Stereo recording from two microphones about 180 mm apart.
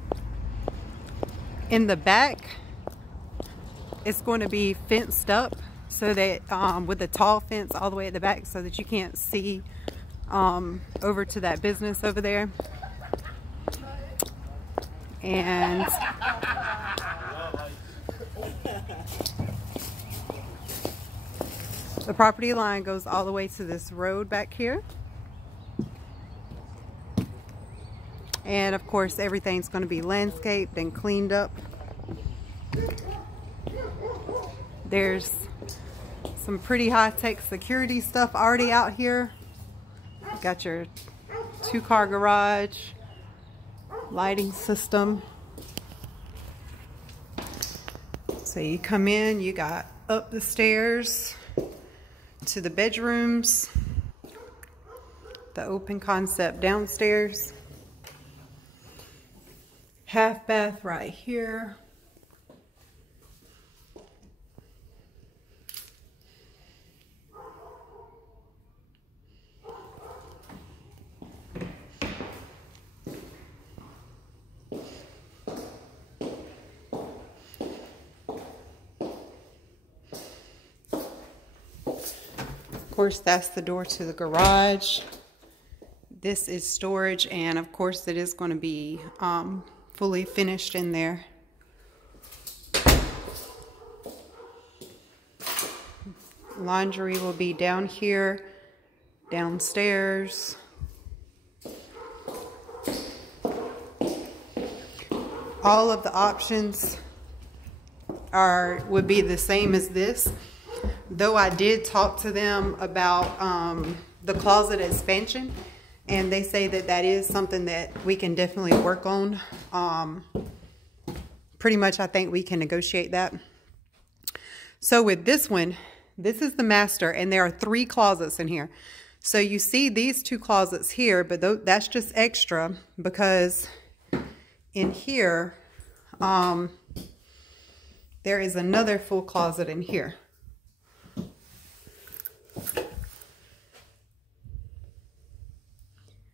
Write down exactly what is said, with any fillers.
In the back, it's going to be fenced up so that um, with the tall fence all the way at the back so that you can't see um, over to that business over there. And the property line goes all the way to this road back here. And of course, everything's going to be landscaped and cleaned up. There's some pretty high-tech security stuff already out here. Got your two-car garage, lighting system. So you come in, you got up the stairs to the bedrooms, the open concept downstairs, half bath right here. Of course, that's the door to the garage. This is storage, and of course it is going to be um, fully finished in there. Laundry will be down here, downstairs. All of the options are would be the same as this. Though I did talk to them about um, the closet expansion, and they say that that is something that we can definitely work on. Um, pretty much, I think we can negotiate that. So with this one, this is the master, and there are three closets in here. So you see these two closets here, but th that's just extra because in here, um, there is another full closet in here.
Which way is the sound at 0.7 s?
5° left (ahead or behind).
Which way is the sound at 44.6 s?
25° left (ahead or behind).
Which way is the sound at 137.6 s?
25° left (ahead or behind).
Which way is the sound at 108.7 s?
Centre (ahead or behind).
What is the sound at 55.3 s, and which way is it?
A woman's voice, 5° left (ahead or behind).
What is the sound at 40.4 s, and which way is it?
Speech, 10° left (ahead or behind).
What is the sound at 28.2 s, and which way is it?
Speech, 5° left (ahead or behind).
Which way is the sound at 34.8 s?
5° left (ahead or behind).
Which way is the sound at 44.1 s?
Centre (ahead or behind).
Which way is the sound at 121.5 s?
15° left (ahead or behind).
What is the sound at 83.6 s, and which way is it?
Speech, 15° left (ahead or behind).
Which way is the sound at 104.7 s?
25° left (ahead or behind).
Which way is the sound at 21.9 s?
10° left (ahead or behind).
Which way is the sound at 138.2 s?
10° left (ahead or behind).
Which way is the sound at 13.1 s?
Centre (ahead or behind).